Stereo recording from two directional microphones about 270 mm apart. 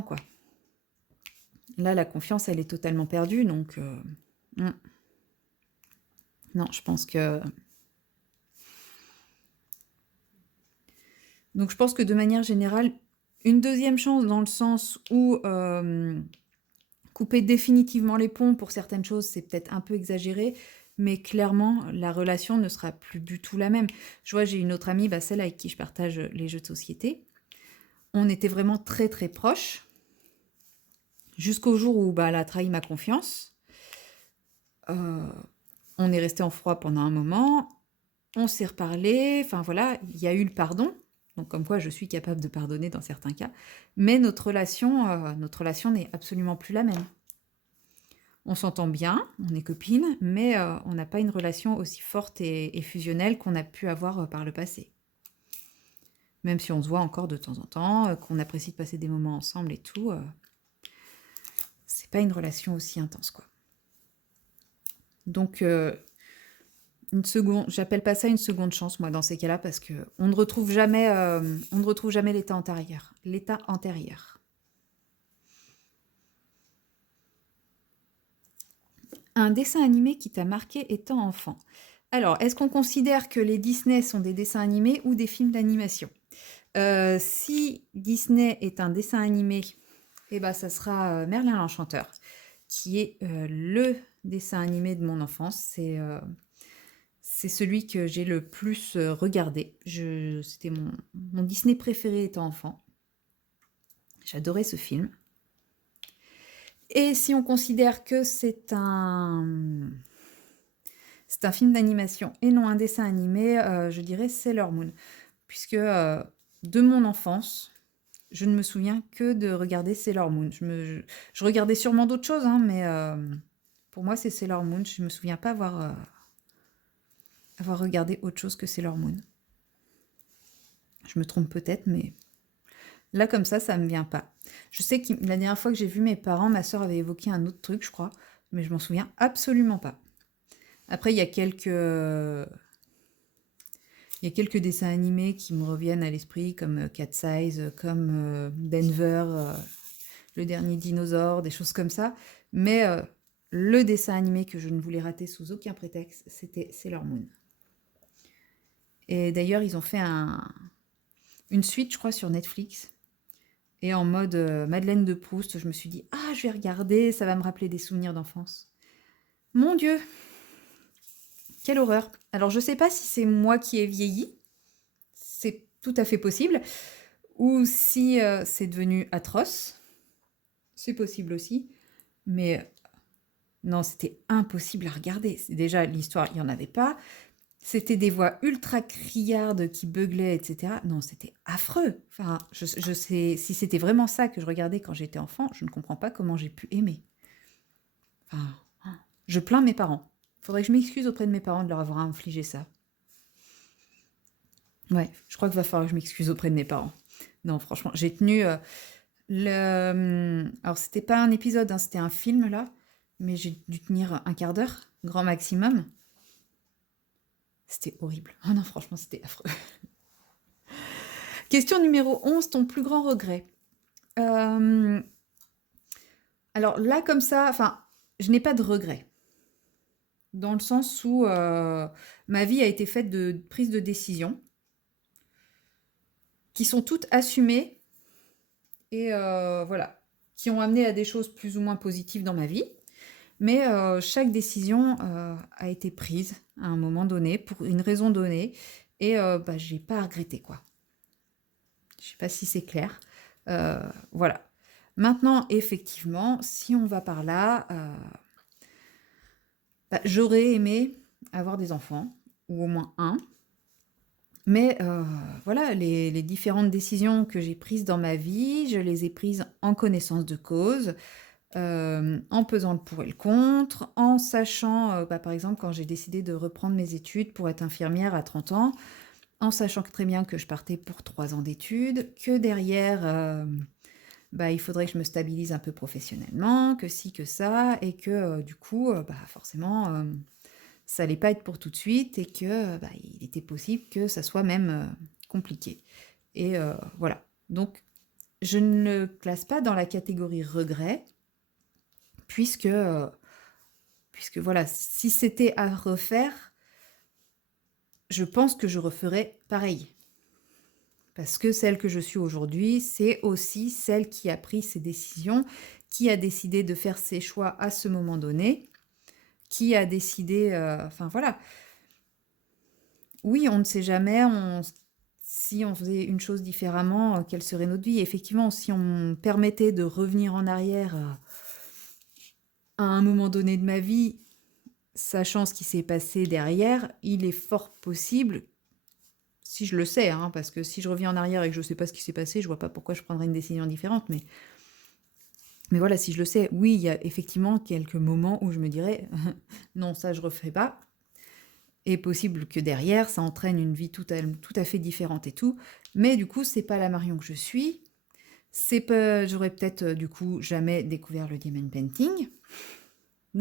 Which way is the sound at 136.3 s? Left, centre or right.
Right.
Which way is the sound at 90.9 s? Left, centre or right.
Right.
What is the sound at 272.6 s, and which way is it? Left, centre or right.
Speech, right.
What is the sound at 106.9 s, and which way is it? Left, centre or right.
Speech, right.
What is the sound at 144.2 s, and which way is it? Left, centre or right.
Speech, right.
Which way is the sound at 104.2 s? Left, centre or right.
Right.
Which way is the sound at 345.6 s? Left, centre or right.
Right.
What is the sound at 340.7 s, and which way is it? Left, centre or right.
Speech, right.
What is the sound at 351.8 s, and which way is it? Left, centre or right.
Speech, right.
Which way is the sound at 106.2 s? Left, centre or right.
Right.